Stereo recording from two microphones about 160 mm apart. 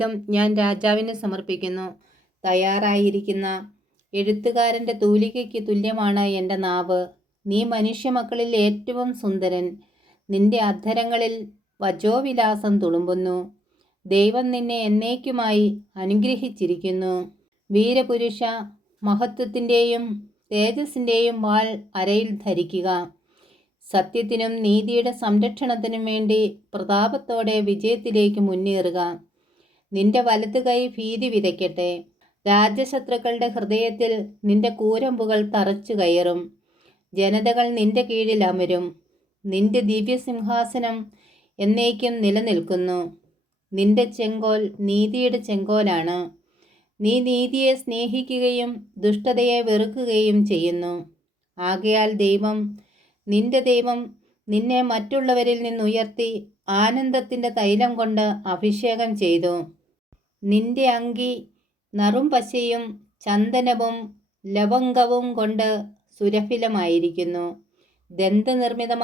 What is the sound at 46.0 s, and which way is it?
Speech, 40° right (ahead or behind).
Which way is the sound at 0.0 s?
5° right (ahead or behind).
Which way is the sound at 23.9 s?
35° right (ahead or behind).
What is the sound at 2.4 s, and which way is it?
A woman's voice, 55° right (ahead or behind).